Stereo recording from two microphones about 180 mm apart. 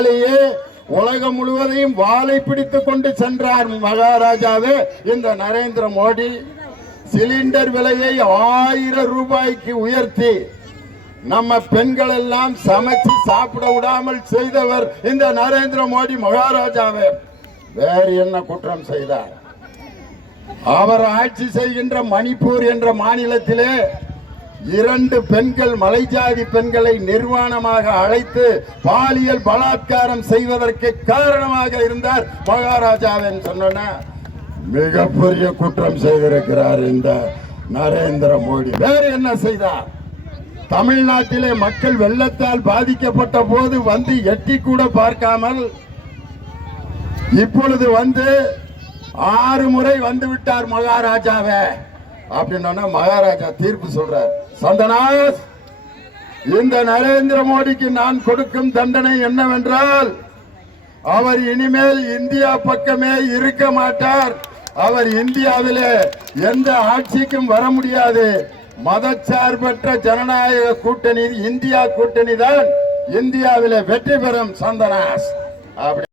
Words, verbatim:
உலகம் முழுவதையும் வாளை பிடித்துக் கொண்டு சென்றார் மகாராஜாவே இந்த நரேந்திர மோடி. சிலிண்டர் விலையை ஆயிரம் ரூபாய்க்கு உயர்த்தி நம்ம பெண்கள் எல்லாம் சமைச்சு சாப்பிட விடாமல் செய்தவர் இந்த நரேந்திர மோடி மகாராஜாவே. வேறு என்ன குற்றம் செய்தார்? அவர் ஆட்சி செய்கின்ற மணிப்பூர் என்ற மாநிலத்திலே இரண்டு பெண்கள் மலைஜாதி பெண்களை நிர்வாணமாக அழைத்து பாலியல் பலாத்காரம் செய்வதற்கு காரணமாக இருந்தார் மகாராஜாவின் சொன்ன மிகப்பெரிய குற்றம் செய்திருக்கிறார் இந்த நரேந்திர மோடி. வேறு என்ன செய்தார்? தமிழ்நாட்டிலே மக்கள் வெள்ளத்தால் பாதிக்கப்பட்ட போது வந்து எட்டி கூட பார்க்காமல் இப்பொழுது வந்து ஆறு முறை வந்து விட்டார் மகாராஜாவே அப்படின்னா மகாராஜா தீர்ப்பு சொல்றார். சந்தனாஸ், இந்த நரேந்திர மோடிக்கு நான் கொடுக்கும் தண்டனை என்னவென்றால் அவர் இனிமேல் இந்தியா பக்கமே இருக்க மாட்டார். அவர் இந்தியாவிலே எந்த ஆட்சிக்கும் வர முடியாது. மதச்சார்பற்ற ஜனநாயக கூட்டணி இந்தியா கூட்டணி தான் இந்தியாவிலே வெற்றி பெறும். சந்தனாஸ் அப்படி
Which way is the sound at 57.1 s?
25° right (ahead or behind).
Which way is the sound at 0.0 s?
25° right (ahead or behind).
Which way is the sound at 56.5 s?
25° right (ahead or behind).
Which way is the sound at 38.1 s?
30° right (ahead or behind).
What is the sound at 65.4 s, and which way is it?
A man's voice, 30° right (ahead or behind).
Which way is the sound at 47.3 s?
30° right (ahead or behind).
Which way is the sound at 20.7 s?
30° right (ahead or behind).